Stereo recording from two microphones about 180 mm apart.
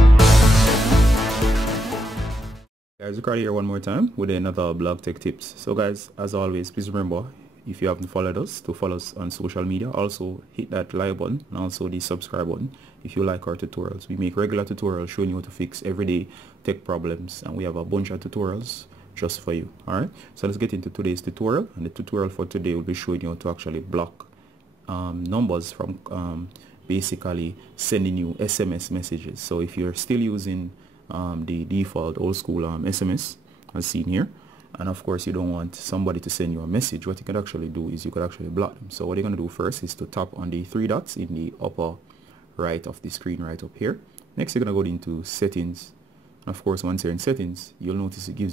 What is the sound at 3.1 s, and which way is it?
Speech, 25° right (ahead or behind).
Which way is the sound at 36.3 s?
10° right (ahead or behind).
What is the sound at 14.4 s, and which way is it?
Speech, 15° right (ahead or behind).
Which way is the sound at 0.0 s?
Centre (ahead or behind).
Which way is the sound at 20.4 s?
10° right (ahead or behind).